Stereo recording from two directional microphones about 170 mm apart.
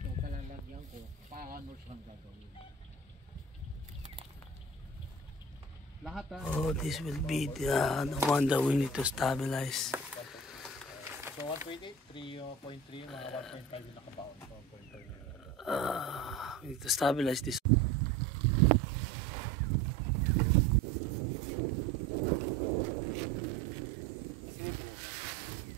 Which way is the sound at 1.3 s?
60° right (ahead or behind).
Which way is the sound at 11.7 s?
30° left (ahead or behind).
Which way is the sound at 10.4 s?
Centre (ahead or behind).